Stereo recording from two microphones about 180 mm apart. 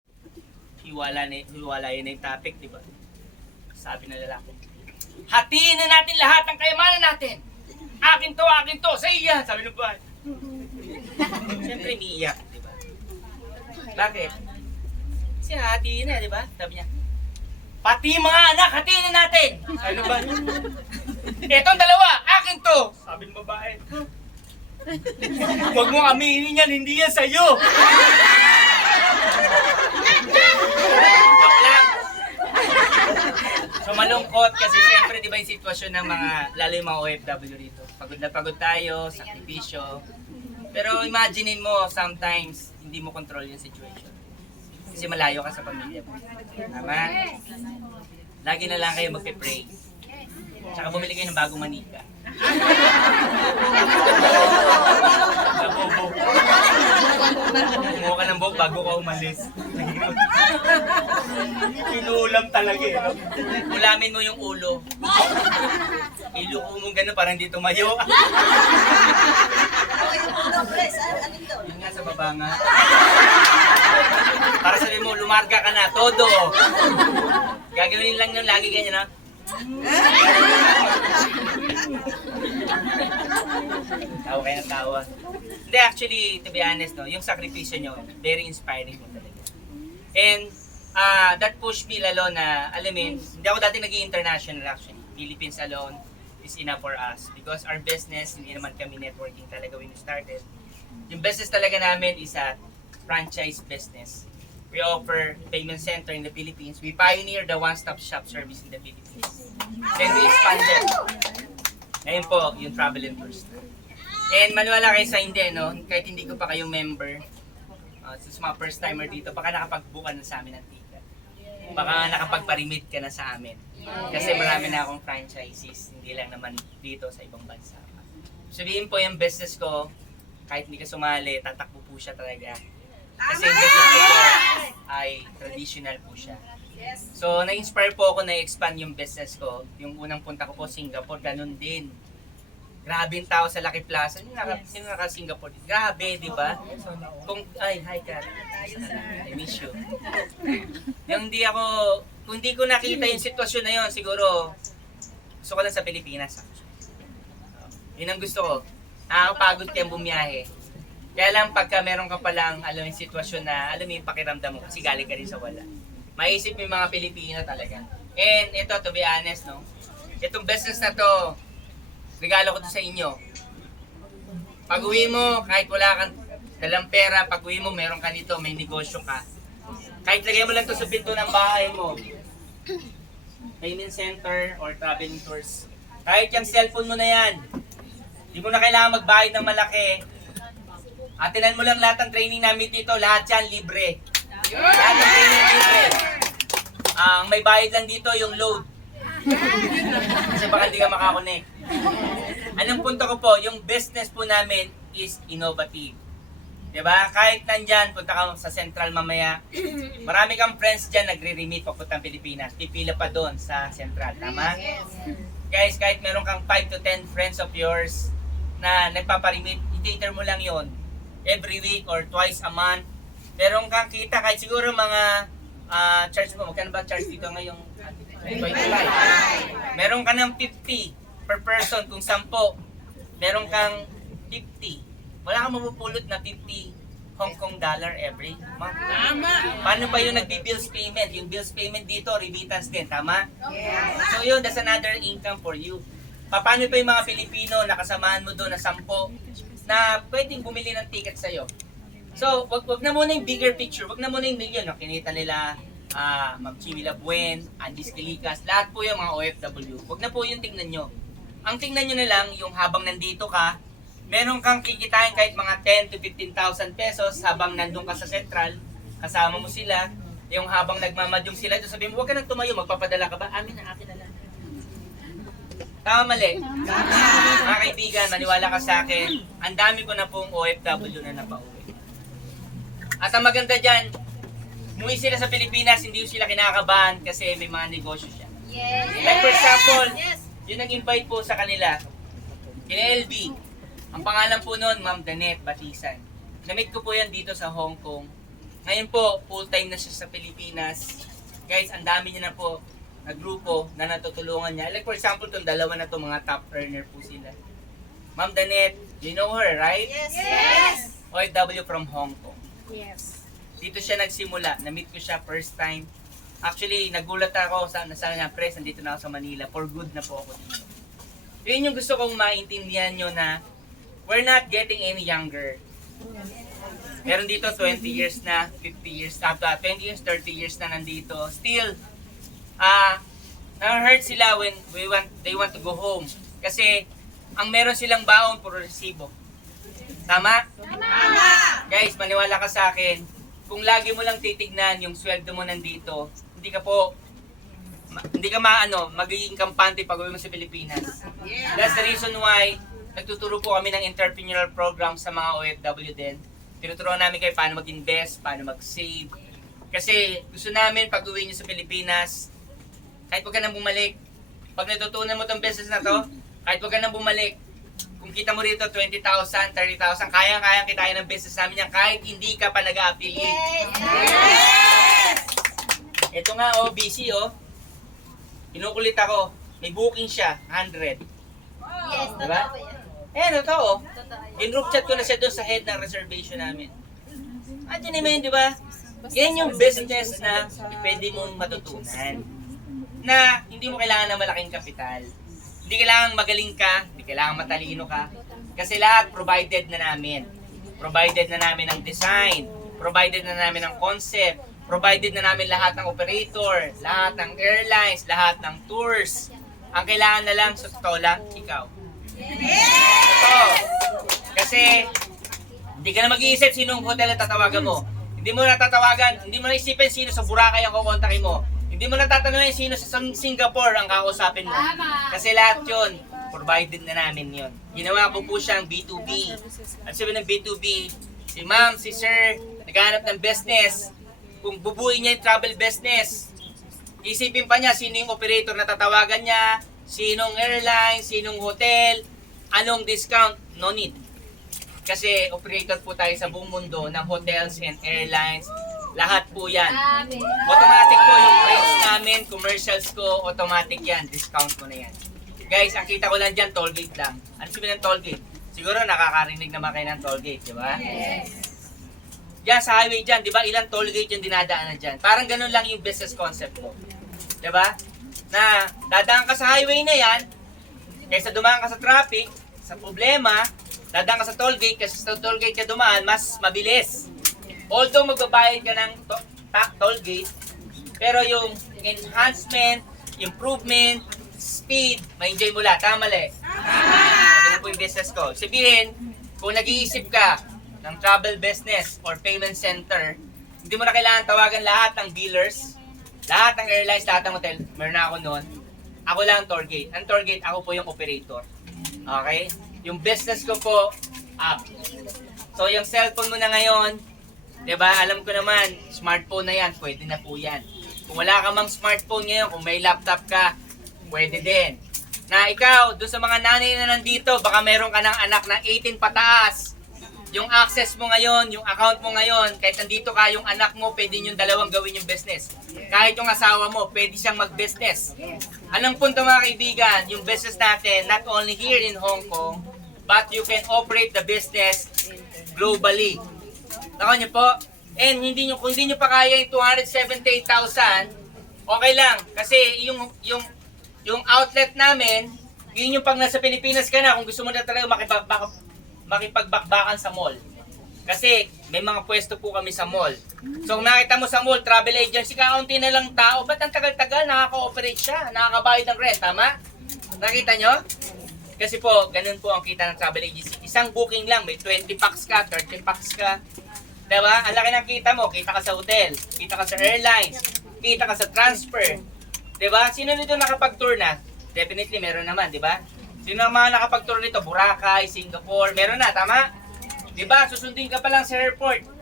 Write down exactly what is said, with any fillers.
Hiwala na, hiwalayan na yung topic, di ba? Sabi na lalaki. Hatiin na natin lahat ng kayamanan natin. Akin to, akin to, sa iya. Sabi ng bahay. Siyempre, niiyak, di ba? Bakit? Kasi hatiin na, di ba? Sabi niya, pati mga anak, hatiin na natin. Sabi ng bahay. Etong dalawa, akin to. Sabi ng babae. Huwag mo aminin yan, hindi yan sa'yo. Joke lang. So malungkot kasi siyempre di ba yung sitwasyon ng mga, lalo yung mga O F W rito. Pagod na pagod tayo, sakripisyo. Pero imaginein mo, sometimes hindi mo control yung situation. Kasi malayo ka sa pamilya mo. Tama? Lagi na lang kayo magpe-pray. Tsaka bumili kayo ng bagong manika. Kumuha ka ng buhok bago ka umalis. Pinuulam talaga eh. No? Ulamin mo yung ulo. Iluko mo gano'n parang hindi tumayo. Yun nga sa baba nga. Para sabihin mo, lumarga ka na. Todo. Gagawin lang nun lagi ganyan, no? Tawa kayo ng tawa. Hindi, actually, to be honest, no, yung sakripisyo nyo, very inspiring mo talaga. And uh, that pushed me lalo na, alam mo, hindi ako dati naging international actually. Philippines alone is enough for us. Because our business, hindi naman kami networking talaga when we started. Yung business talaga namin is a franchise business. We offer payment center in the Philippines. We pioneered the one-stop shop service in the Philippines. Then we expanded. Ngayon po, yung travel and tours. And maniwala kayo sa hindi, no? Kahit hindi ko pa kayo member, uh, sa mga first timer dito, baka nakapag-book ka na sa amin ng ticket. Baka nakapag-parimit ka na sa amin. Kasi marami na akong franchises, hindi lang naman dito sa ibang bansa. Sabihin po yung business ko, kahit hindi ka sumali, tatakbo po siya talaga. Kasi yung business ko ay traditional po siya. So, na-inspire po ako na i-expand yung business ko. Yung unang punta ko po Singapore, ganun din. Grabe yung tao sa Lucky Plaza. Sino naka, sino naka-Singapore? Grabe, di ba? Kung, ay, hi Kat. I miss you. Yung hindi ako, kung hindi ko nakita yung sitwasyon na yun, siguro, gusto ko lang sa Pilipinas. Yun ang gusto ko. Nakakapagod kayong bumiyahe. Kaya lang pagka meron ka palang, alam yung sitwasyon na, alam yung pakiramdam mo kasi galing ka rin sa wala. Maisip yung mga Pilipino talaga. And ito, to be honest, no? Itong business na to, regalo ko to sa inyo. Pag uwi mo, kahit wala kang dalang pera, pag uwi mo, meron ka nito, may negosyo ka. Kahit lagay mo lang to sa pinto ng bahay mo. Training center or traveling tours. Kahit yung cellphone mo na yan. Hindi mo na kailangan magbayad ng malaki. Atinan mo lang lahat ng training namin dito. Lahat yan libre. Lahat ng training libre. Ang uh, may bayad lang dito yung load. Kasi baka hindi ka makakonect. Anong punto ko po? Yung business po namin is innovative. Diba? Kahit nandyan, punta ka sa Central mamaya. Marami kang friends dyan nagre-remit papuntang Pilipinas. Pipila pa doon sa Central. Tama? Guys, kahit meron kang five to ten friends of yours na nagpaparimit, i-cater mo lang yon every week or twice a month. Meron kang kita kahit siguro mga uh, charge mo. Magkano ba charge dito ngayong twenty-five? Meron ka ng fifty per person kung sampo. Meron kang fifty. Wala kang mapupulot na fifty Hong Kong dollar every month. Tama. Paano ba yung nagbi-bills payment? Yung bills payment dito, remittance din. Tama? Yes. So yun, that's another income for you. Paano pa yung mga Pilipino nakasamahan mo doon na sampo na pwedeng bumili ng ticket sa'yo? So, wag, wag na muna yung bigger picture. Wag na muna yung million. No? Kinita nila uh, Ma'am Chimi Labuen, Andis Kilikas, lahat po yung mga O F W. Wag na po yung tingnan nyo. Ang tingnan nyo na lang, yung habang nandito ka, meron kang kikitain kahit mga ten to fifteen thousand pesos habang nandun ka sa Central, kasama mo sila, yung habang nagmamadyong sila, so sabihin mo, huwag ka nang tumayo, magpapadala ka ba? Amin na, akin na lang. Tama mali. Mga kaibigan, maniwala ka sa akin, ang dami ko na pong O F W na napauwi. At ang maganda dyan, umuwi sila sa Pilipinas, hindi sila kinakabahan kasi may mga negosyo siya. Yes. Like for example, yes. Yung nag-invite po sa kanila, kina L B, ang pangalan po noon, Ma'am Danette Batisan. Namit ko po yan dito sa Hong Kong. Ngayon po, full-time na siya sa Pilipinas. Guys, ang dami niya na po na grupo na natutulungan niya. Like for example, itong dalawa na to mga top earner po sila. Ma'am Danette, you know her, right? Yes. Yes. O F W from Hong Kong. Yes. Dito siya nagsimula. Na-meet ko siya first time. Actually, nagulat ako sa nasaan niya, press, nandito na ako sa Manila. For good na po ako dito. Yun yung gusto kong maintindihan nyo na we're not getting any younger. Meron dito twenty years na, fifty years na, twenty years, thirty years na nandito. Still, ah, uh, na-hurt sila when we want, they want to go home. Kasi, ang meron silang baon, puro resibo. Tama? Tama! Guys, maniwala ka sa akin, kung lagi mo lang titignan yung sweldo mo nandito, hindi ka po, ma, hindi ka maano, magiging kampante pag uwi mo sa Pilipinas. Yeah. That's the reason why nagtuturo po kami ng entrepreneurial program sa mga O F W din. Tinuturuan namin kayo paano mag-invest, paano mag-save. Kasi gusto namin pag uwi nyo sa Pilipinas, kahit huwag ka nang bumalik, pag natutunan mo tong business na to, kahit huwag ka nang bumalik, kung kita mo rito twenty thousand, thirty thousand, kaya-kaya kitain ng business namin yan kahit hindi ka pa nag-a-affiliate. Yes! Yes! Ito nga oh, busy oh. Kinukulit ako. May booking siya, one hundred. Yes, diba? Totoo yan. Eh, totoo. In-group chat ko na siya doon sa head ng reservation namin. Andiyan naman, di ba? Yan yung business na pwede mong matutunan. Na hindi mo kailangan ng malaking kapital. Hindi kailangan magaling ka, hindi kailangan matalino ka. Kasi lahat provided na namin. Provided na namin ng design, provided na namin ng concept, provided na namin lahat ng operator, lahat ng airlines, lahat ng tours. Ang kailangan na lang, sa totoo lang, ikaw. Yes! Totoo. Kasi, hindi ka na mag-iisip sinong hotel na tatawagan mo. Hindi mo na tatawagan, hindi mo na isipin sino sa Boracay ang kukontakin mo. Hindi mo natatanungin sino sa Singapore ang kakausapin mo. Kasi lahat yun, provided na namin yun. Ginawa ko po siyang B two B. At sabi ng B two B, si ma'am, si sir, naghahanap ng business. Kung bubuin niya yung travel business, isipin pa niya sino yung operator na tatawagan niya, sinong airline, sinong hotel, anong discount, no need. Kasi operator po tayo sa buong mundo ng hotels and airlines. Lahat po yan. Automatic po yung rates namin, commercials ko, automatic yan. Discount mo na yan. Guys, ang kita ko lang dyan, toll gate lang. Ano sabihin ng toll gate? Siguro nakakarinig naman kayo ng toll gate, di ba? Yes. Diyan sa highway dyan, di ba? Ilang toll gate yung dinadaanan dyan. Parang ganun lang yung business concept ko. Di ba? Na dadaan ka sa highway na yan, kaysa dumaan ka sa traffic, sa problema, dadaan ka sa toll gate, kasi sa toll gate ka dumaan, mas mabilis. Although magbabayad ka ng to toll gate, pero yung enhancement, improvement, speed, ma-enjoy mo lahat. Tama mali? Tama! Ito po yung business ko. Sabihin, kung nag-iisip ka ng travel business or payment center, hindi mo na kailangan tawagan lahat ng dealers, lahat ng airlines, lahat ng hotel. Meron na ako noon. Ako lang ang tour gate. Ang tour gate, ako po yung operator. Okay? Yung business ko po, up. So, yung cellphone mo na ngayon, diba? Alam ko naman, smartphone na yan, pwede na po yan. Kung wala ka mang smartphone ngayon, kung may laptop ka, pwede din. Na ikaw, doon sa mga nanay na nandito, baka meron ka ng anak na eighteen pataas. Yung access mo ngayon, yung account mo ngayon, kahit nandito ka, yung anak mo, pwede yung dalawang gawin yung business. Kahit yung asawa mo, pwede siyang mag-business. Anong punto mga kaibigan, yung business natin, not only here in Hong Kong, but you can operate the business globally. Tama niyo po? And hindi niyo, kung hindi niyo pa kaya yung two hundred seventy-eight thousand, okay lang. Kasi yung, yung, yung outlet namin, yun yung pag nasa Pilipinas ka na, kung gusto mo na talaga makipagbak, makipagbakbakan sa mall. Kasi may mga pwesto po kami sa mall. So kung nakita mo sa mall, travel agency, kaunti na lang tao, ba't ang tagal-tagal nakaka-operate siya? Nakakabayad ng rent, tama? Nakita nyo? Kasi po, ganun po ang kita ng travel agency. Isang booking lang, may twenty packs ka, thirty packs ka. Diba? Ang laki ng kita mo, kita ka sa hotel, kita ka sa airlines, kita ka sa transfer. Diba? Sino nito nakapag-tour na? Definitely meron naman, diba? Sino ang mga nakapag-tour nito? Boracay, Singapore, meron na, tama? Diba? Susundin ka pa lang sa airport.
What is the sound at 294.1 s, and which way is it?
Speech, centre (ahead or behind).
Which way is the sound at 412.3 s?
60° left (ahead or behind).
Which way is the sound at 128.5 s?
5° left (ahead or behind).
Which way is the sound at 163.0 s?
5° left (ahead or behind).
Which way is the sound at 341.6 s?
5° left (ahead or behind).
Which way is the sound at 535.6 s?
5° left (ahead or behind).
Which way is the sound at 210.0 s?
10° right (ahead or behind).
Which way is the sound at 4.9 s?
10° left (ahead or behind).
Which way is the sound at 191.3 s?
15° right (ahead or behind).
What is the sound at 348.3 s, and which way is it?
A man's voice, 5° left (ahead or behind).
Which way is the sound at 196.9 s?
10° right (ahead or behind).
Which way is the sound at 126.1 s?
5° left (ahead or behind).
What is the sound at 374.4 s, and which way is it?
Crowd, 60° left (ahead or behind).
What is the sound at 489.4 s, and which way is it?
A man's voice, centre (ahead or behind).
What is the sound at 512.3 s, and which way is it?
Speech, centre (ahead or behind).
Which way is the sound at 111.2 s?
35° left (ahead or behind).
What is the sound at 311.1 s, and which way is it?
A man's voice, 10° left (ahead or behind).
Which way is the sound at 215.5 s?
5° right (ahead or behind).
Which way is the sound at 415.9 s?
5° left (ahead or behind).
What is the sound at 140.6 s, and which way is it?
A man's voice, 5° left (ahead or behind).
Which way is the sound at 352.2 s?
5° left (ahead or behind).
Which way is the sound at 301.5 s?
10° left (ahead or behind).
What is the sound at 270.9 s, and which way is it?
Speech, 10° left (ahead or behind).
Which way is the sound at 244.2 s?
5° right (ahead or behind).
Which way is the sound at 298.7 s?
Centre (ahead or behind).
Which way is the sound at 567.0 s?
5° left (ahead or behind).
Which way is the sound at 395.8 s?
Centre (ahead or behind).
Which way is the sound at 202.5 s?
15° right (ahead or behind).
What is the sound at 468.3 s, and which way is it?
Speech, 10° left (ahead or behind).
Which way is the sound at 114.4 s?
Centre (ahead or behind).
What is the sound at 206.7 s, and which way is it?
A man's voice, 10° right (ahead or behind).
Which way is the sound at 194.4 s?
65° left (ahead or behind).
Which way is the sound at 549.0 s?
10° left (ahead or behind).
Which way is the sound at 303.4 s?
15° left (ahead or behind).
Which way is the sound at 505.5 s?
5° left (ahead or behind).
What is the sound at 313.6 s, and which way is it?
A man's voice, 5° left (ahead or behind).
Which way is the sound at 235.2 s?
5° right (ahead or behind).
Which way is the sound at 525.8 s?
5° left (ahead or behind).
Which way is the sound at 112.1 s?
Centre (ahead or behind).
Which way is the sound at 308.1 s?
10° left (ahead or behind).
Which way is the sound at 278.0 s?
5° left (ahead or behind).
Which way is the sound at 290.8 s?
Centre (ahead or behind).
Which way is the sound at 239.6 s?
5° right (ahead or behind).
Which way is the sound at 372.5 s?
5° left (ahead or behind).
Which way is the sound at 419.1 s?
5° left (ahead or behind).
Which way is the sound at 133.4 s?
60° left (ahead or behind).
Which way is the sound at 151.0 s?
Centre (ahead or behind).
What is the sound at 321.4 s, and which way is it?
A man's voice, 10° left (ahead or behind).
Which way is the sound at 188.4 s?
15° right (ahead or behind).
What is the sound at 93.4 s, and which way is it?
Speech, centre (ahead or behind).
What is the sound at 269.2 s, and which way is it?
Speech, 5° left (ahead or behind).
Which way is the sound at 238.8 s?
55° left (ahead or behind).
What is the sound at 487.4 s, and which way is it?
Speech, centre (ahead or behind).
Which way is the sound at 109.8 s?
60° left (ahead or behind).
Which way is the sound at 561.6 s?
5° left (ahead or behind).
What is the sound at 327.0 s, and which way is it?
A man's voice, 10° left (ahead or behind).